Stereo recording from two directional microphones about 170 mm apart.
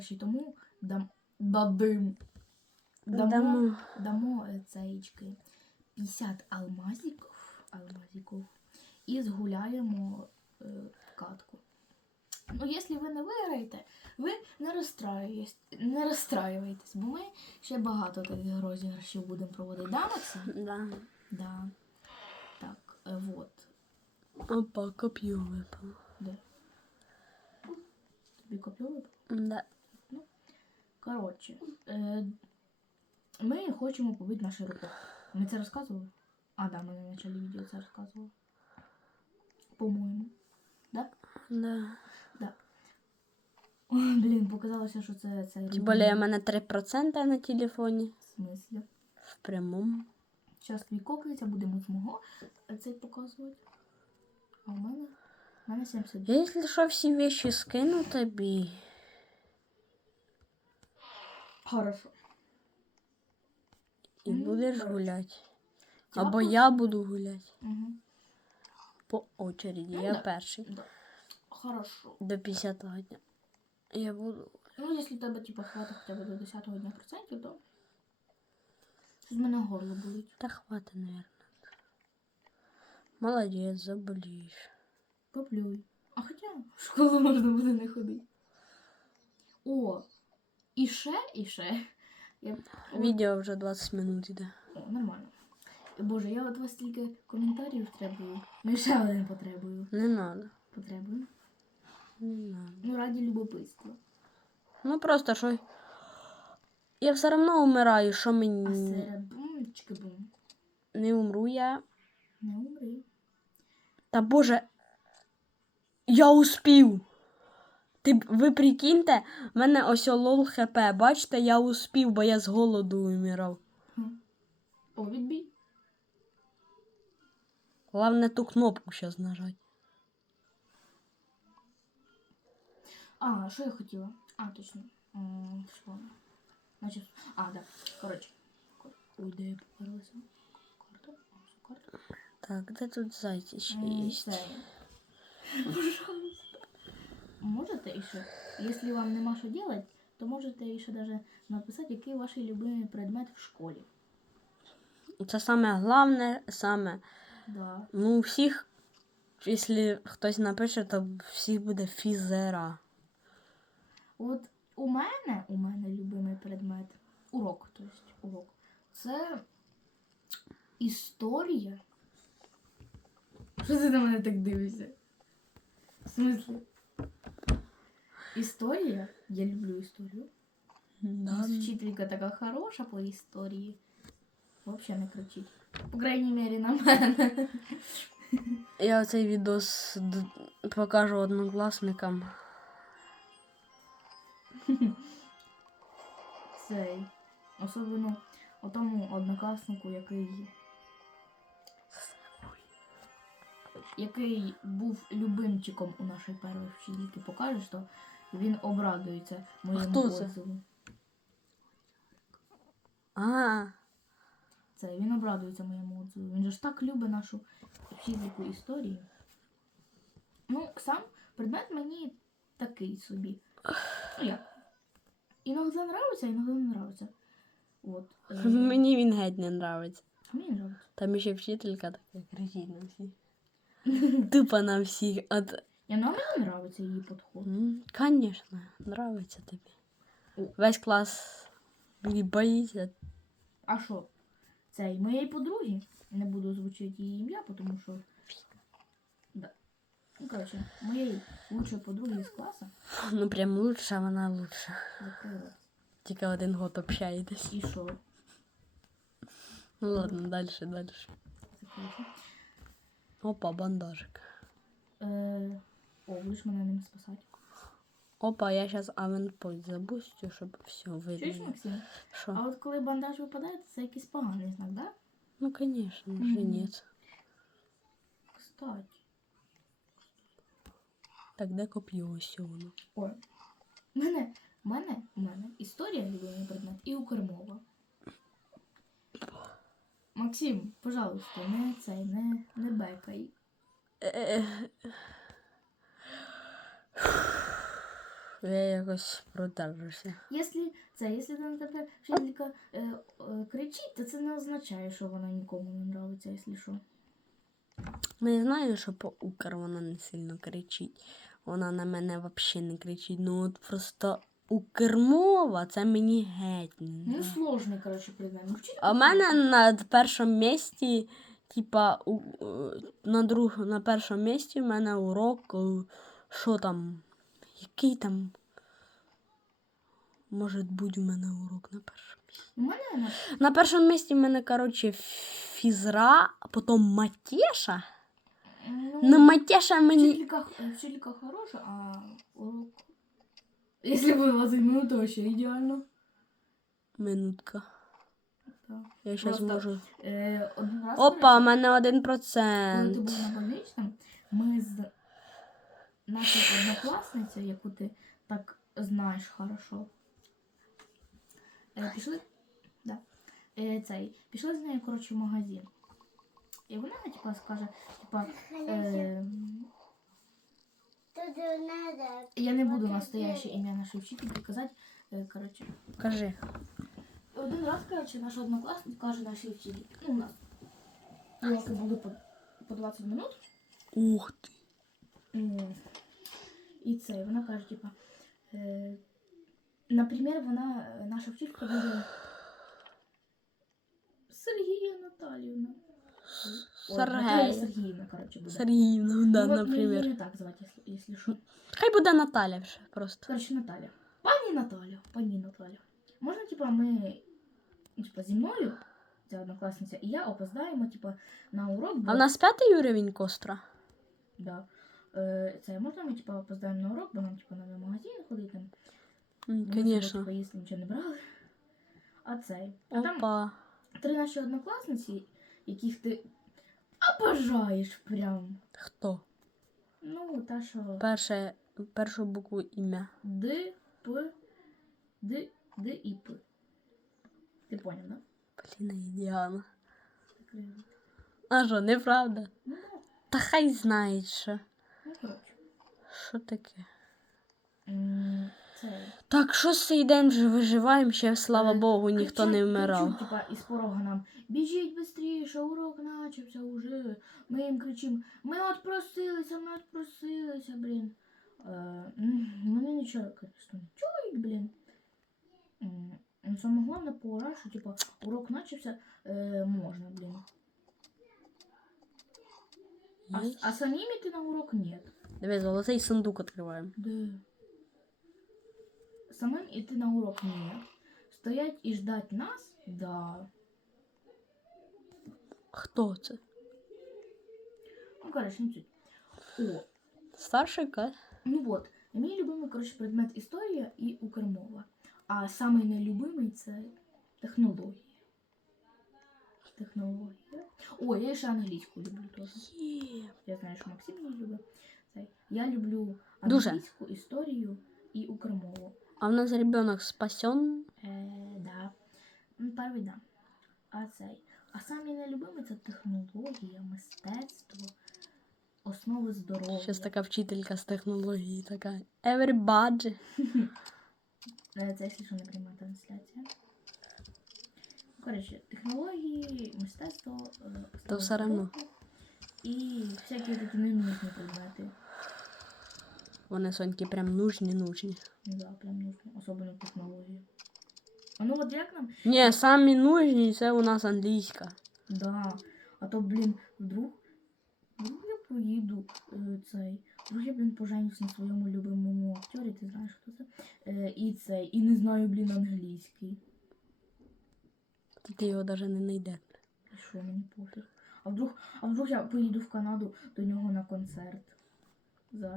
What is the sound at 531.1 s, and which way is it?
Speech, 5° right (ahead or behind).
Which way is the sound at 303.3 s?
30° left (ahead or behind).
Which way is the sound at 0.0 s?
25° left (ahead or behind).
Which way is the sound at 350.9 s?
10° right (ahead or behind).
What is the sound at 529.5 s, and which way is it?
Speech, 50° left (ahead or behind).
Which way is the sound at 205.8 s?
25° left (ahead or behind).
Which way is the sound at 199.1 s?
45° left (ahead or behind).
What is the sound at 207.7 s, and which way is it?
A woman's voice, 40° left (ahead or behind).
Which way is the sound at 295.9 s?
5° right (ahead or behind).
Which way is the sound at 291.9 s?
30° left (ahead or behind).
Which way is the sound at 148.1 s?
5° right (ahead or behind).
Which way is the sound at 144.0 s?
5° right (ahead or behind).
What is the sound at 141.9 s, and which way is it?
Speech, 5° right (ahead or behind).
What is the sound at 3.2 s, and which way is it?
Speech, 10° right (ahead or behind).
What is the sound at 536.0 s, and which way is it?
Speech, 5° right (ahead or behind).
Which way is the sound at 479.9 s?
35° left (ahead or behind).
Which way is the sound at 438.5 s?
5° right (ahead or behind).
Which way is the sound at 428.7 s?
5° right (ahead or behind).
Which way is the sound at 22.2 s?
30° left (ahead or behind).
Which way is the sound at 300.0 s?
25° left (ahead or behind).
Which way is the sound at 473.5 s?
25° left (ahead or behind).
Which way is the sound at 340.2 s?
30° left (ahead or behind).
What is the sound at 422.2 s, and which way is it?
A woman's voice, 25° left (ahead or behind).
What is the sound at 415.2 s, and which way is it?
A woman's voice, 20° left (ahead or behind).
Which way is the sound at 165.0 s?
30° left (ahead or behind).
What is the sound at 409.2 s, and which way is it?
A woman's voice, 20° left (ahead or behind).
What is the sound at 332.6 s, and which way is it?
A woman's voice, 30° left (ahead or behind).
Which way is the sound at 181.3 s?
30° left (ahead or behind).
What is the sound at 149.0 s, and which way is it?
Speech, 25° left (ahead or behind).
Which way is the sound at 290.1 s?
30° left (ahead or behind).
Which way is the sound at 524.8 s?
15° left (ahead or behind).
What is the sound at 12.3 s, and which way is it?
Speech, 25° left (ahead or behind).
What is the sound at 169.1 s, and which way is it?
Speech, 25° left (ahead or behind).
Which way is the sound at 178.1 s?
Centre (ahead or behind).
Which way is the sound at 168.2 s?
15° left (ahead or behind).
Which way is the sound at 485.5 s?
5° right (ahead or behind).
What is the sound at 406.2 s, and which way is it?
A woman's voice, 20° left (ahead or behind).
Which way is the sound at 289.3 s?
10° right (ahead or behind).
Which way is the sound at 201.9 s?
10° right (ahead or behind).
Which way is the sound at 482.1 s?
35° left (ahead or behind).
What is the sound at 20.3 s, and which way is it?
Speech, 10° right (ahead or behind).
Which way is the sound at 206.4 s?
40° left (ahead or behind).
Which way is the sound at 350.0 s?
25° left (ahead or behind).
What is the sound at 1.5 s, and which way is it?
Speech, 25° left (ahead or behind).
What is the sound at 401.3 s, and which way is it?
A woman's voice, 5° right (ahead or behind).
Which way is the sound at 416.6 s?
30° left (ahead or behind).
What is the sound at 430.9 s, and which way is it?
A woman's voice, 5° right (ahead or behind).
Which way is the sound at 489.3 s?
Centre (ahead or behind).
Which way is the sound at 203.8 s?
35° left (ahead or behind).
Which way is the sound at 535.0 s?
10° right (ahead or behind).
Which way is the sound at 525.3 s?
30° left (ahead or behind).